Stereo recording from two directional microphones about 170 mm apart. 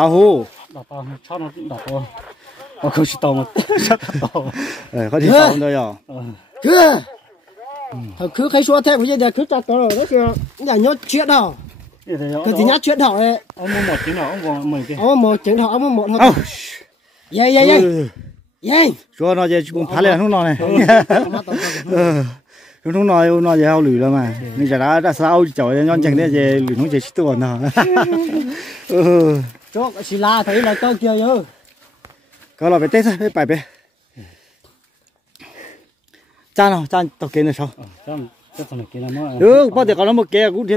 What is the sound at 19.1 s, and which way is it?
A man's voice, centre (ahead or behind).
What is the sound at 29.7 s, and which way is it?
Speech, 25° left (ahead or behind).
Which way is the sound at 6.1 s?
30° left (ahead or behind).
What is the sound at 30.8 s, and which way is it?
Speech, 30° left (ahead or behind).